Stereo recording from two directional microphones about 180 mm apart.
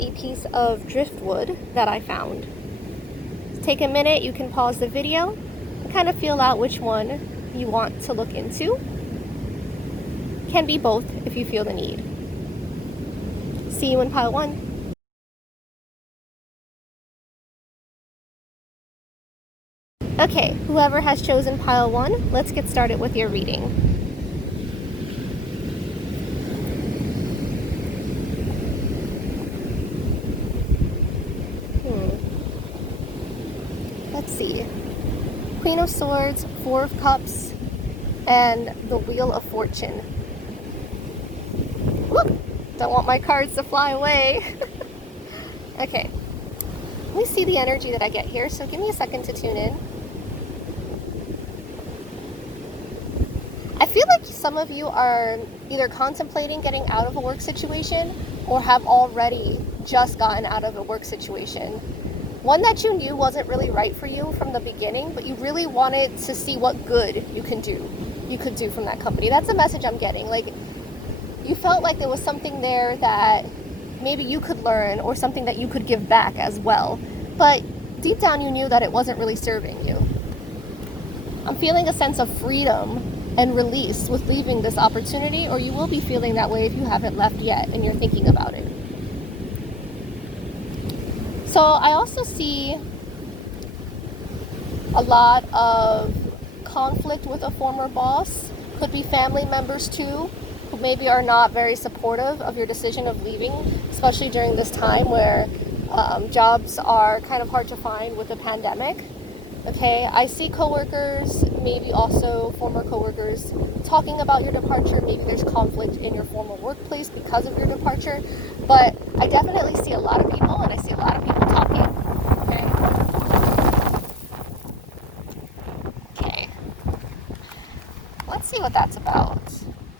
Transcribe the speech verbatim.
a piece of driftwood that I found. Take a minute, you can pause the video and kind of feel out which one you want to look into. Can be both if you feel the need. See you in pile one. Okay, whoever has chosen pile one, let's get started with your reading. Hmm. Let's see. Queen of Swords, Four of Cups, and the Wheel of Fortune. Look! Don't want my cards to fly away. Okay. Let me see the energy that I get here, so give me a second to tune in. I feel like some of you are either contemplating getting out of a work situation or have already just gotten out of a work situation. One that you knew wasn't really right for you from the beginning, but you really wanted to see what good you can do, you could do from that company. That's the message I'm getting. Like, you felt like there was something there that maybe you could learn or something that you could give back as well. But deep down you knew that it wasn't really serving you. I'm feeling a sense of freedom and release with leaving this opportunity, or you will be feeling that way if you haven't left yet and you're thinking about it. So I also see a lot of conflict with a former boss. Could be family members too, who maybe are not very supportive of your decision of leaving, especially during this time where um, jobs are kind of hard to find with the pandemic. Okay, I see coworkers, maybe also former coworkers, talking about your departure. Maybe there's conflict in your former workplace because of your departure. But I definitely see a lot of people, and I see a lot of people talking. Okay. Okay. Let's see what that's about.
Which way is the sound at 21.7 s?
15° left (ahead or behind).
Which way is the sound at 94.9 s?
25° left (ahead or behind).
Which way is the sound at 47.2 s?
20° left (ahead or behind).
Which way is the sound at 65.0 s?
20° left (ahead or behind).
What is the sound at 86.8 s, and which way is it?
Speech, 20° left (ahead or behind).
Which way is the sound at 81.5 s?
25° left (ahead or behind).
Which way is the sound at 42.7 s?
15° left (ahead or behind).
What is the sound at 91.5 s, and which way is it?
Speech, 30° left (ahead or behind).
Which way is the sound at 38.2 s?
20° left (ahead or behind).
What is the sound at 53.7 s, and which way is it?
Speech, 20° left (ahead or behind).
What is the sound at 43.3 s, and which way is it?
Speech, 15° left (ahead or behind).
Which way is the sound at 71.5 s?
25° left (ahead or behind).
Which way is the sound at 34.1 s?
15° left (ahead or behind).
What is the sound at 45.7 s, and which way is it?
Speech, 20° left (ahead or behind).